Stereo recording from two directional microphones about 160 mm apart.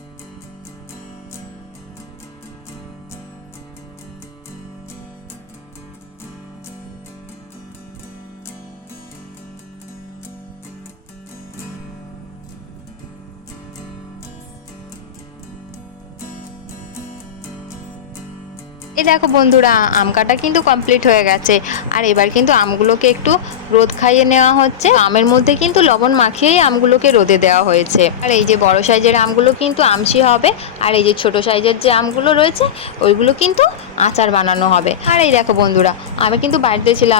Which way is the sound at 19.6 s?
60° left (ahead or behind).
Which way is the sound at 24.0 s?
50° left (ahead or behind).